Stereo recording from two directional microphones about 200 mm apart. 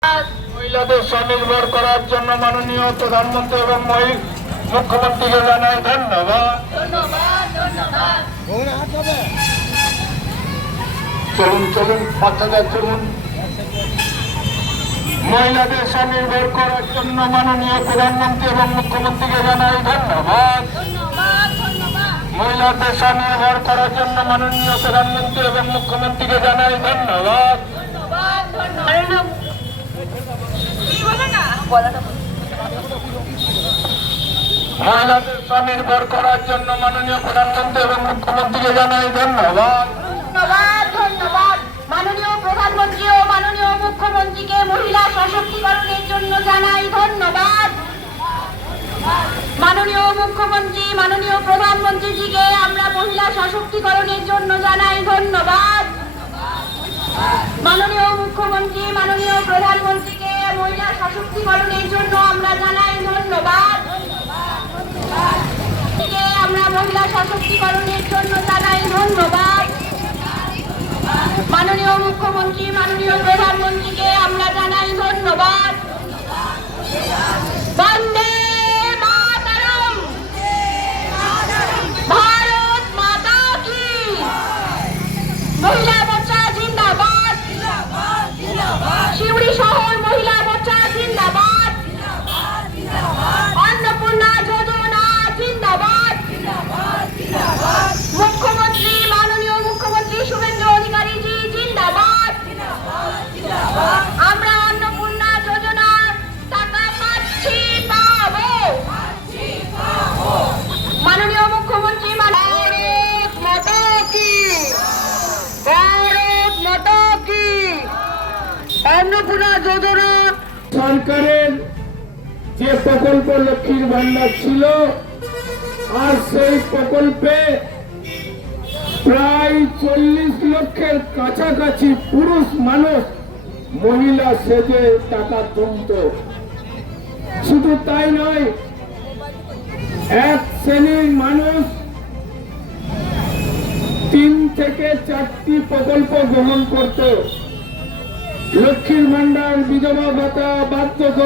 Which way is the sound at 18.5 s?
10° right (ahead or behind).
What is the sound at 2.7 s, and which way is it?
A man's voice, 40° right (ahead or behind).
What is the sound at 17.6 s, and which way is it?
A man's voice, 35° right (ahead or behind).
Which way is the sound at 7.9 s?
35° right (ahead or behind).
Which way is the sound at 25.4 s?
30° right (ahead or behind).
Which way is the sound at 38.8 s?
25° right (ahead or behind).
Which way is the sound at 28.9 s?
30° right (ahead or behind).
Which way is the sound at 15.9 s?
10° right (ahead or behind).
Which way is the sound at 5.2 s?
35° right (ahead or behind).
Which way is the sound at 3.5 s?
10° right (ahead or behind).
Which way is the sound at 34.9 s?
30° right (ahead or behind).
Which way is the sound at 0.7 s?
30° right (ahead or behind).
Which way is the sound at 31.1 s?
5° right (ahead or behind).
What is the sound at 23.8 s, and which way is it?
Speech, 35° right (ahead or behind).